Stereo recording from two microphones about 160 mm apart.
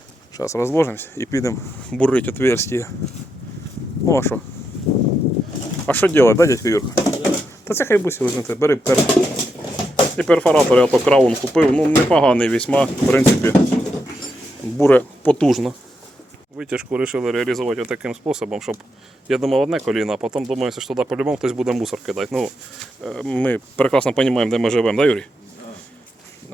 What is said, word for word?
Зараз розложимося і підемо бурити отверстие. Ну а що? А що робити, да, дядько Юрка? Да. Та це хай бусі лежить, бери пер... і перфоратор, я то Краун купив, ну непоганий весьма, в принципі, буре потужно. Витяжку вирішили реалізувати таким способом, щоб, я думав, одне коліно, а потім думаю, що туди по-любому хтось буде мусор кидати. Ну, ми прекрасно розуміємо, де ми живемо, да, Юрій?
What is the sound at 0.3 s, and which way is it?
Speech, 20° left (ahead or behind).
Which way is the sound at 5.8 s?
10° left (ahead or behind).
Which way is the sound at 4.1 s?
15° left (ahead or behind).